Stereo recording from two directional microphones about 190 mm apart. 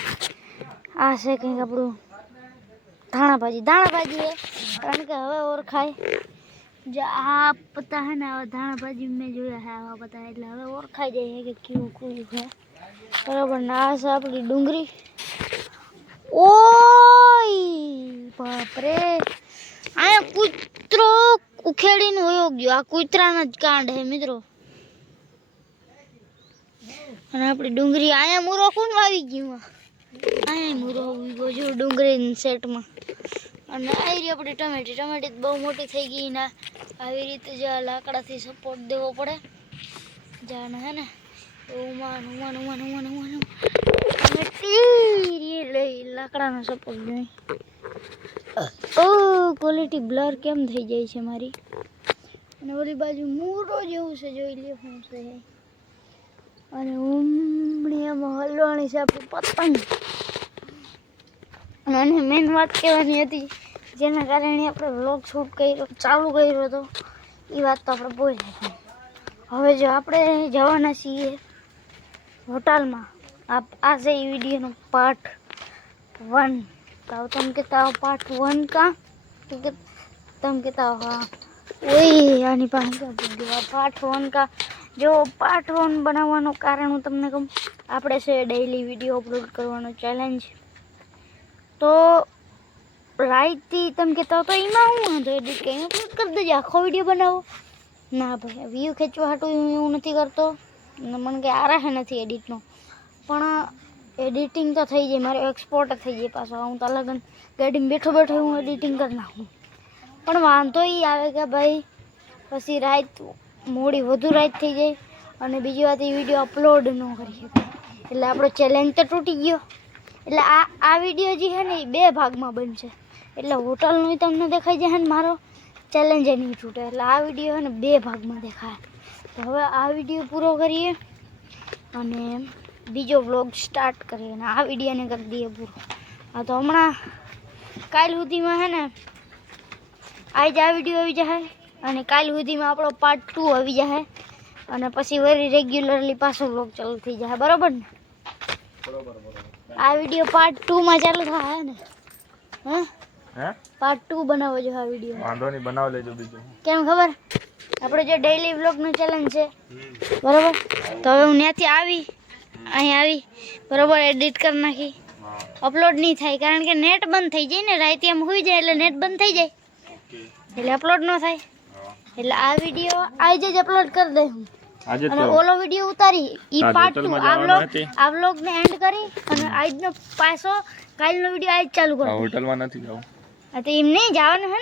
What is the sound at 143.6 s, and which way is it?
A woman's voice, 5° left (ahead or behind).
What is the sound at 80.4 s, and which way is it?
Speech, 15° left (ahead or behind).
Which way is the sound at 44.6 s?
5° left (ahead or behind).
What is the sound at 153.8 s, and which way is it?
Speech, 25° right (ahead or behind).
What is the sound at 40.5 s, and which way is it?
Speech, 30° right (ahead or behind).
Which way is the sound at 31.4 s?
35° right (ahead or behind).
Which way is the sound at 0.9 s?
15° right (ahead or behind).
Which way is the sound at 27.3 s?
35° right (ahead or behind).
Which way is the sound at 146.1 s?
15° left (ahead or behind).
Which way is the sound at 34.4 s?
30° right (ahead or behind).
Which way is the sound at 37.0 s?
25° right (ahead or behind).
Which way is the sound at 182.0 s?
30° right (ahead or behind).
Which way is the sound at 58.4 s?
20° right (ahead or behind).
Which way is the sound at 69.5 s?
20° left (ahead or behind).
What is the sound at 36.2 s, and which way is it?
A child's voice, 15° right (ahead or behind).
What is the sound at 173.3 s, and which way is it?
A woman's voice, 20° left (ahead or behind).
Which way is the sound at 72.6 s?
5° left (ahead or behind).